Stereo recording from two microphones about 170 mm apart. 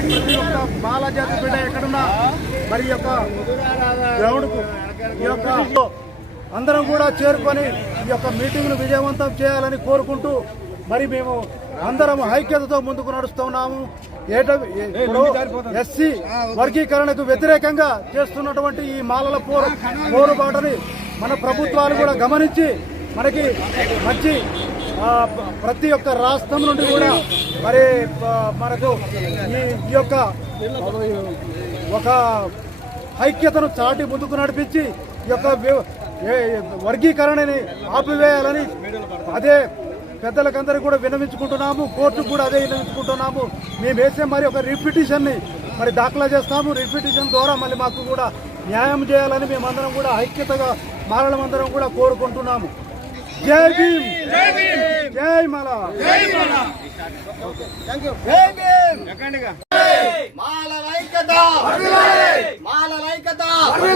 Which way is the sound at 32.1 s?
25° right (ahead or behind).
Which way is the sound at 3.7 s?
55° left (ahead or behind).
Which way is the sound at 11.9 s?
25° right (ahead or behind).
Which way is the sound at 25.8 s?
30° right (ahead or behind).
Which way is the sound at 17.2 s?
25° right (ahead or behind).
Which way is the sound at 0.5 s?
Centre (ahead or behind).